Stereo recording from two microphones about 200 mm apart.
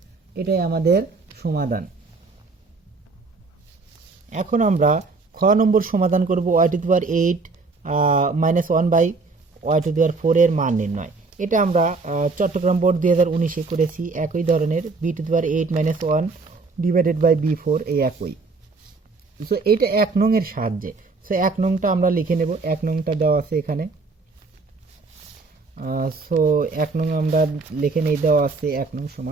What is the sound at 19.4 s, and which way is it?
Speech, 50° right (ahead or behind).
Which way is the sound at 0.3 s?
50° right (ahead or behind).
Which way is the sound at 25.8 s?
45° right (ahead or behind).